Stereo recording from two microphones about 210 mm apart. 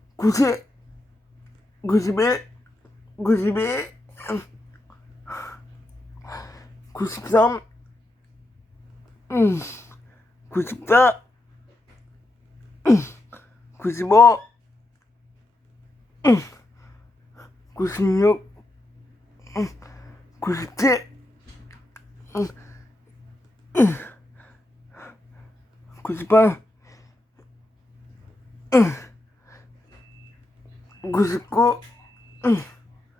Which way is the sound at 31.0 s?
15° left (ahead or behind).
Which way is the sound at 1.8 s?
15° left (ahead or behind).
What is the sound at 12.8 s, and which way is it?
Throat clearing, 15° left (ahead or behind).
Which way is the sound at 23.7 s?
10° left (ahead or behind).